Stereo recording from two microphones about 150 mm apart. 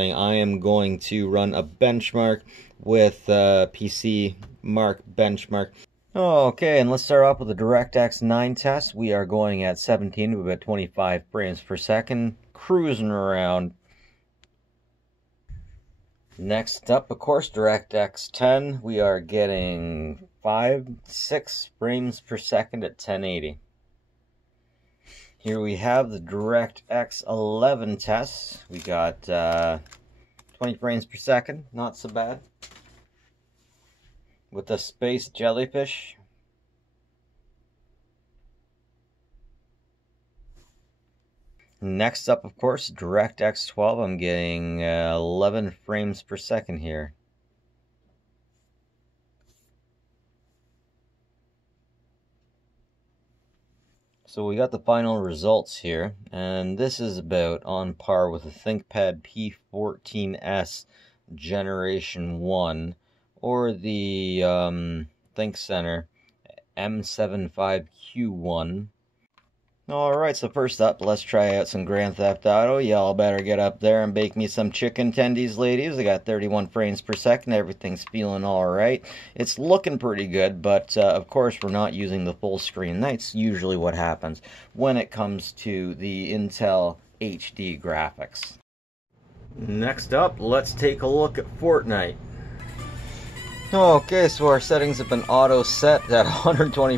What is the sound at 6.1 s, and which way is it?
Speech, 5° right (ahead or behind).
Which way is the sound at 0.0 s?
50° right (ahead or behind).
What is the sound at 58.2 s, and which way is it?
Speech, 5° right (ahead or behind).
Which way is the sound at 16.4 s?
10° left (ahead or behind).